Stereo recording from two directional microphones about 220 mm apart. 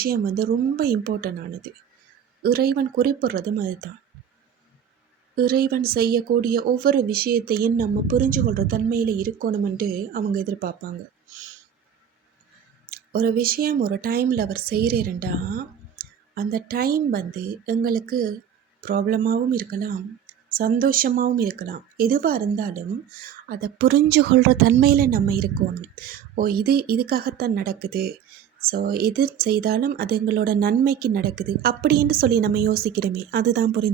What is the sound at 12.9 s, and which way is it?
Speech, 40° right (ahead or behind).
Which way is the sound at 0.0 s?
40° right (ahead or behind).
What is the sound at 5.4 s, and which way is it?
Speech, 45° right (ahead or behind).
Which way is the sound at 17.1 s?
40° right (ahead or behind).